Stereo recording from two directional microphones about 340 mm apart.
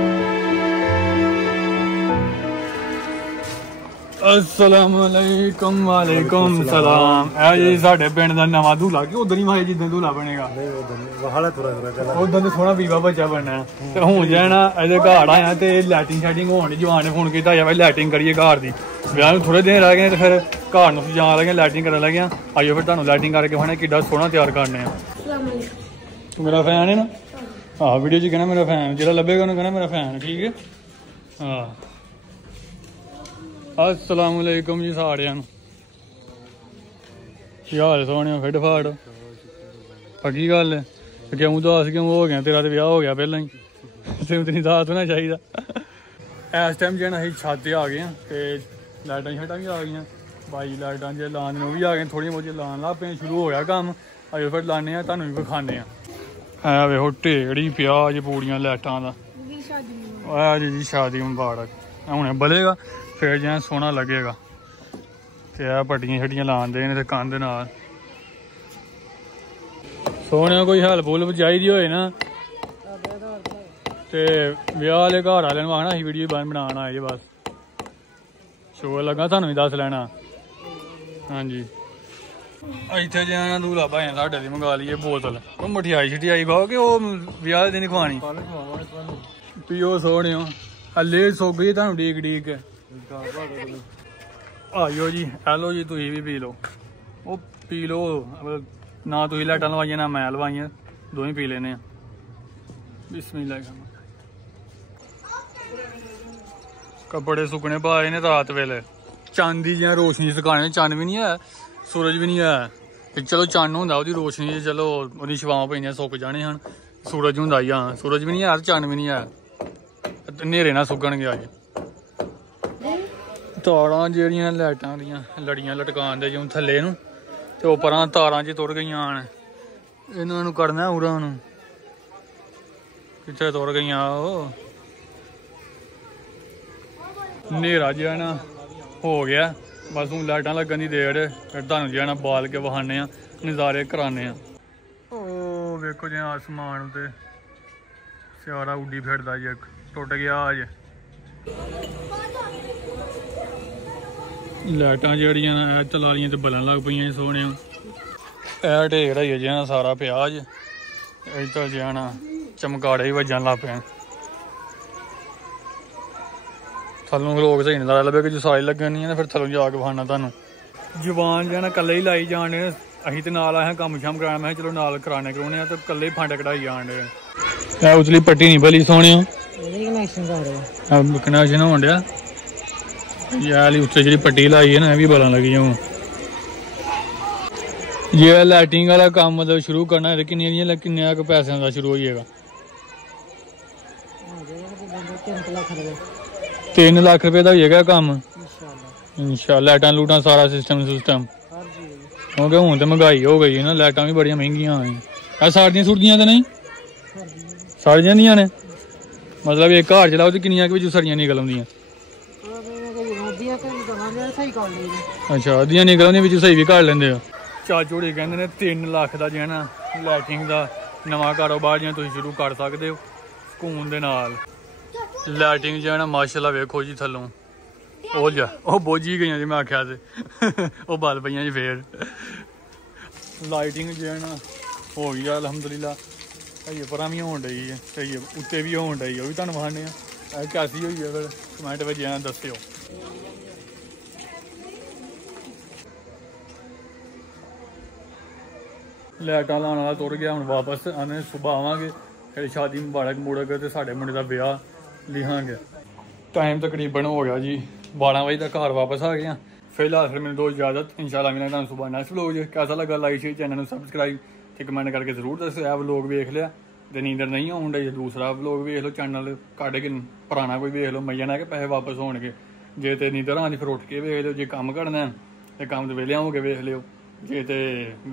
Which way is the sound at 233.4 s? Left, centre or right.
Centre.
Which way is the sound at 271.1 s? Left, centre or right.
Centre.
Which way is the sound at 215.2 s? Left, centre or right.
Centre.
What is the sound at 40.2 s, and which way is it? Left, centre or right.
A man's voice, right.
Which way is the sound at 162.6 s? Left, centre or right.
Centre.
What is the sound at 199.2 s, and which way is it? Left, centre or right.
A man's voice, centre.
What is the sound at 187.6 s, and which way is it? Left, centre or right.
A man's voice, centre.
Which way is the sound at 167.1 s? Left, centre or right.
Centre.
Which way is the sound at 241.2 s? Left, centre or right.
Centre.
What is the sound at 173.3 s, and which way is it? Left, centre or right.
A man's voice, centre.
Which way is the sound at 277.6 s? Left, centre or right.
Centre.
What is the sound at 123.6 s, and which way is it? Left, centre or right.
Speech, centre.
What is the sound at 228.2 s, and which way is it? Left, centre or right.
A man's voice, centre.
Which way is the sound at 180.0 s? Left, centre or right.
Centre.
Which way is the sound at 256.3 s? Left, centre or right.
Centre.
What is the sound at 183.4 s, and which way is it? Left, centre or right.
A man's voice, centre.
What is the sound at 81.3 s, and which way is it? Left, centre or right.
A man's voice, centre.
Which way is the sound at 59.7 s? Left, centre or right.
Right.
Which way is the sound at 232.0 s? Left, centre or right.
Centre.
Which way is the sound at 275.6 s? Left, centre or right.
Centre.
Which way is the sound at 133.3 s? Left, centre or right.
Centre.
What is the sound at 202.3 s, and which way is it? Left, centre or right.
A man's voice, centre.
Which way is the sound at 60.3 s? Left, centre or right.
Centre.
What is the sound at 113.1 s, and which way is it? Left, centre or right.
Speech, centre.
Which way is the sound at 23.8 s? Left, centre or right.
Centre.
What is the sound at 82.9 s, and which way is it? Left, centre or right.
A man's voice, centre.